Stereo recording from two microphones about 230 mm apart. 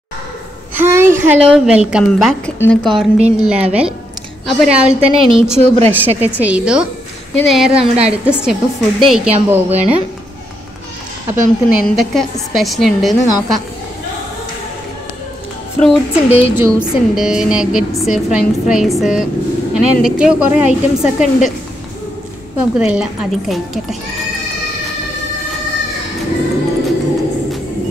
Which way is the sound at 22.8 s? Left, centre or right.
Centre.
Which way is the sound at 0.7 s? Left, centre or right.
Centre.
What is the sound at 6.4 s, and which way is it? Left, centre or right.
A woman's voice, centre.